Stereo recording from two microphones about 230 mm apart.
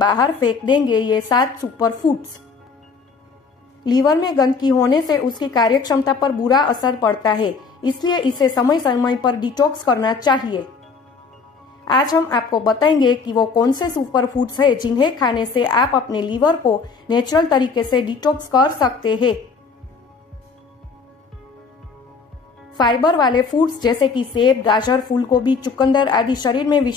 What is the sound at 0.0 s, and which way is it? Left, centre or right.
A woman's voice, centre.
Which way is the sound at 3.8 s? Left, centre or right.
Centre.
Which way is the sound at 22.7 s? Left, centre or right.
Centre.